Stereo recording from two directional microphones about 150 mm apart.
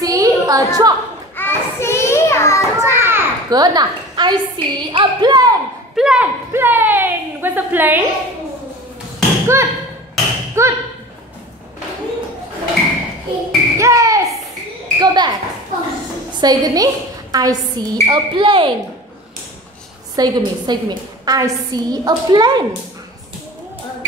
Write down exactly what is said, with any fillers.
See a truck. I see a truck. Good. Now I see a plane. Plane. Plane. Where's the plane? Good. Good. Yes. Go back. Say with me. I see a plane. Say with me. Say with me. I see a plane.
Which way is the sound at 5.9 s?
5° right (ahead or behind).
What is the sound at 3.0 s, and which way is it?
Children playing, 15° right (ahead or behind).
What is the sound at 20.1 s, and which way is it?
A woman's voice, 30° right (ahead or behind).